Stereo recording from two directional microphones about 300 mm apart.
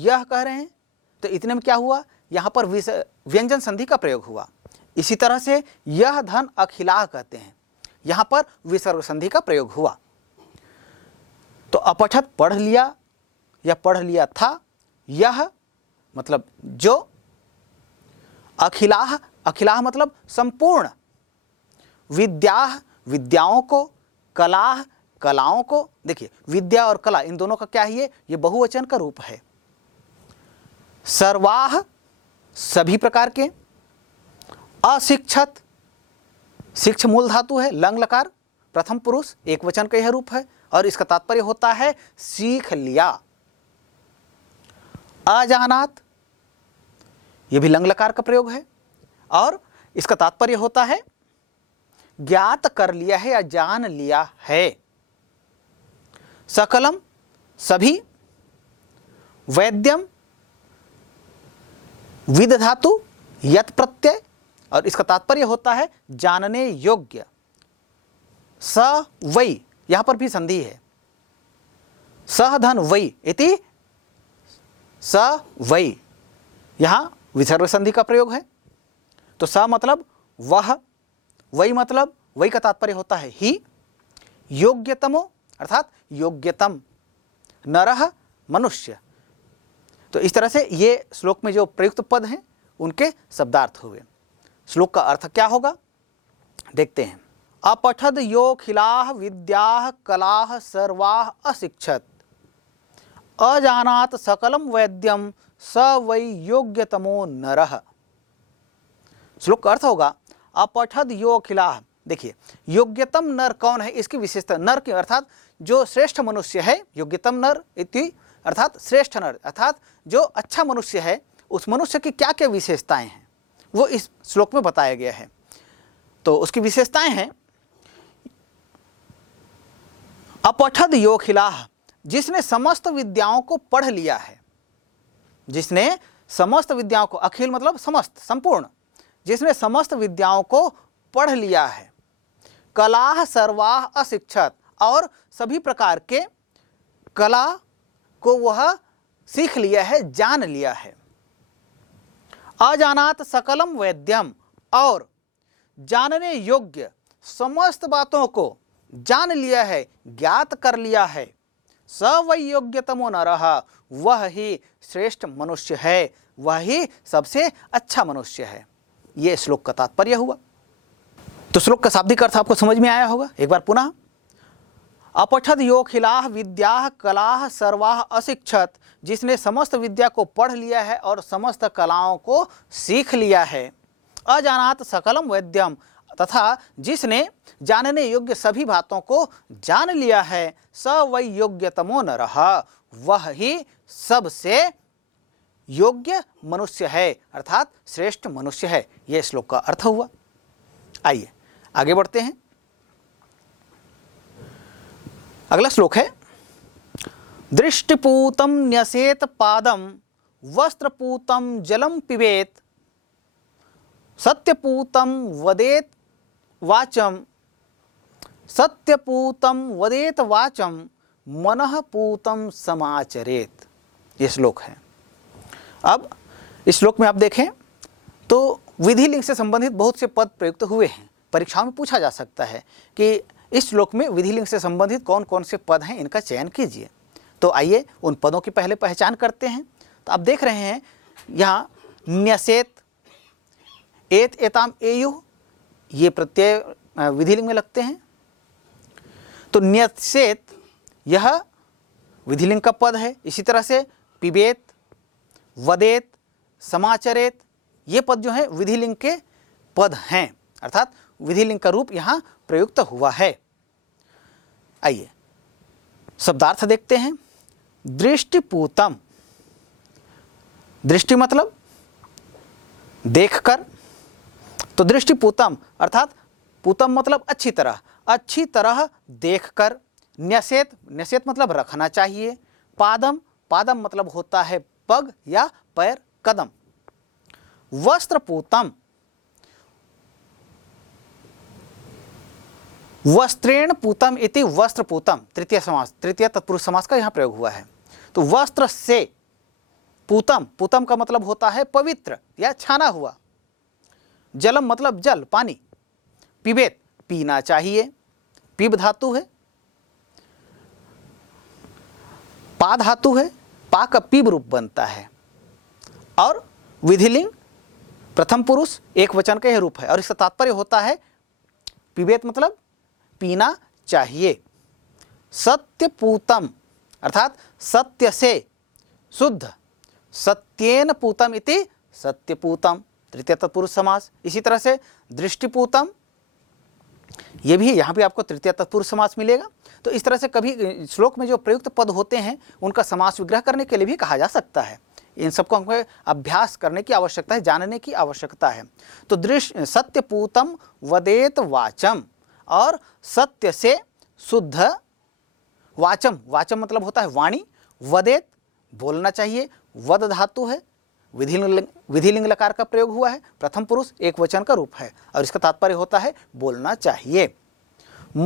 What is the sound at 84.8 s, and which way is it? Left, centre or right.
A woman's voice, centre.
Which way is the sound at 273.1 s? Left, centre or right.
Centre.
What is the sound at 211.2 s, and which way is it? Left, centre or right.
Speech, centre.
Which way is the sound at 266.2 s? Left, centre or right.
Centre.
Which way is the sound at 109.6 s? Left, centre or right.
Centre.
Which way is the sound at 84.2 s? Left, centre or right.
Centre.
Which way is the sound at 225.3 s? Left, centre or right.
Centre.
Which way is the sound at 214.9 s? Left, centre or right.
Centre.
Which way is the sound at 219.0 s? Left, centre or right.
Left.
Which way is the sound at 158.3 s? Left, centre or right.
Left.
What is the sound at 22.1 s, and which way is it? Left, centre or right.
Speech, centre.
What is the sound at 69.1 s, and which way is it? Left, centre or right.
Speech, centre.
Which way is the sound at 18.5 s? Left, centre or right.
Centre.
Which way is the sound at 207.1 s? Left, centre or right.
Centre.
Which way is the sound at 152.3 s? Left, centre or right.
Centre.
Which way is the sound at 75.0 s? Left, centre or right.
Centre.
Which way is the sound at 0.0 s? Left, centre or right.
Centre.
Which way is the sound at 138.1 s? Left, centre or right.
Centre.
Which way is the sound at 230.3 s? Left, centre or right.
Centre.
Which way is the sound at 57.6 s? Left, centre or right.
Centre.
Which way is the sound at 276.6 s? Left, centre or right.
Centre.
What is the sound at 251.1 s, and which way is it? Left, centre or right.
A woman's voice, centre.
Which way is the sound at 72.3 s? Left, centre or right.
Centre.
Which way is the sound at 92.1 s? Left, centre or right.
Centre.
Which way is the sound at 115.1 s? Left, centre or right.
Centre.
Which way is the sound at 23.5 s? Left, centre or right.
Centre.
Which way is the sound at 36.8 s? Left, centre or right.
Centre.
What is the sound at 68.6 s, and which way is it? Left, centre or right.
Speech, centre.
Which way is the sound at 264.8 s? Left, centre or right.
Centre.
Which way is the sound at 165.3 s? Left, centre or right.
Centre.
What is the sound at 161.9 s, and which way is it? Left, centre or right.
Speech, centre.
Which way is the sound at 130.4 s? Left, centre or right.
Centre.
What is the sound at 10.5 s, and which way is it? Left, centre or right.
Sniff, centre.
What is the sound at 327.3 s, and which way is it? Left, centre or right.
A woman's voice, centre.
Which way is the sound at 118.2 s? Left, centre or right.
Centre.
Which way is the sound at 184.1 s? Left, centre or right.
Centre.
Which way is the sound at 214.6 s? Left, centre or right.
Left.